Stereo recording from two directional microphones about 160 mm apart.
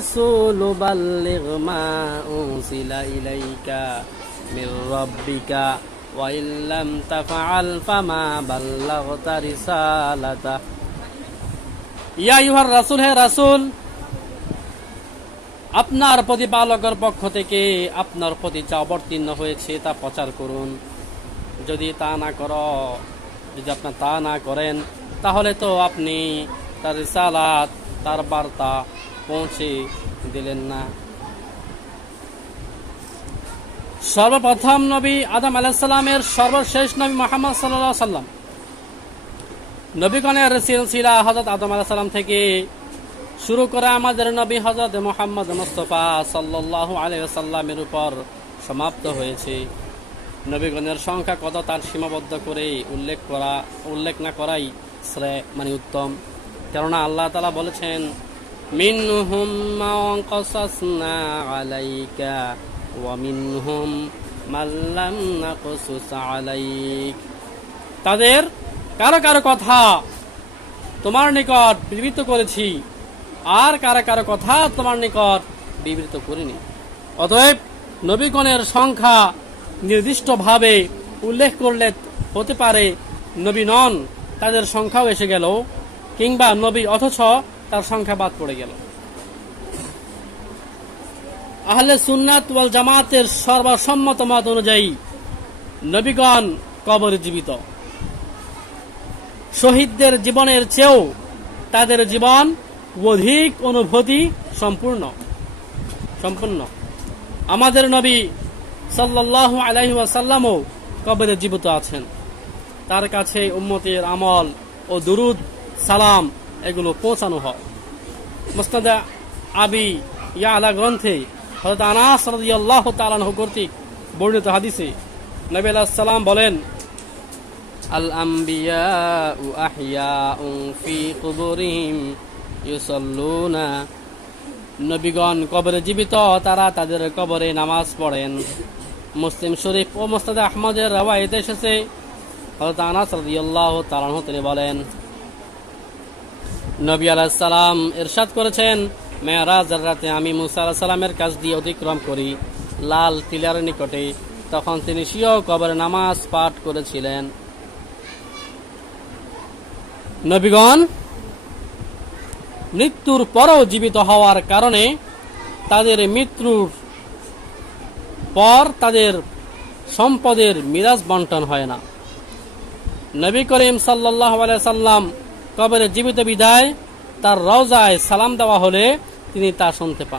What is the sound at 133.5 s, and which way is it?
Speech, 30° left (ahead or behind).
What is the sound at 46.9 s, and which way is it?
Speech, 40° left (ahead or behind).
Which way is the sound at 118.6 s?
50° left (ahead or behind).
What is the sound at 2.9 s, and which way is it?
Speech, 35° left (ahead or behind).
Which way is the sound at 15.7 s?
40° left (ahead or behind).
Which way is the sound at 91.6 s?
60° left (ahead or behind).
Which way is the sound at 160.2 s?
35° left (ahead or behind).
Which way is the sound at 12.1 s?
45° left (ahead or behind).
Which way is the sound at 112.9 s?
50° left (ahead or behind).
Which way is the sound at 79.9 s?
50° left (ahead or behind).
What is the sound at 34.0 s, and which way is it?
A man's voice, 40° left (ahead or behind).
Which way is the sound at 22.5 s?
35° left (ahead or behind).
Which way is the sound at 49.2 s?
40° left (ahead or behind).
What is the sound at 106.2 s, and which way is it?
A man's voice, 50° left (ahead or behind).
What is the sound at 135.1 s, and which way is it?
Speech, 40° left (ahead or behind).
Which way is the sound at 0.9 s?
20° left (ahead or behind).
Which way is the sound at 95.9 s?
50° left (ahead or behind).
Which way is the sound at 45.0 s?
40° left (ahead or behind).